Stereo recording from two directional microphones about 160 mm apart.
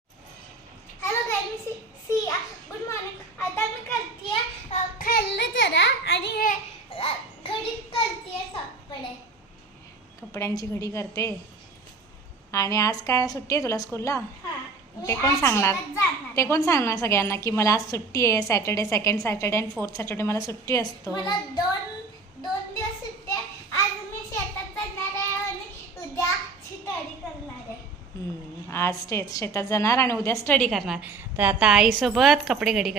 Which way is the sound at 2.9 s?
15° left (ahead or behind).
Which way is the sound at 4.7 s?
60° left (ahead or behind).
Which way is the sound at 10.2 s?
20° left (ahead or behind).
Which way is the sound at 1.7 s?
15° left (ahead or behind).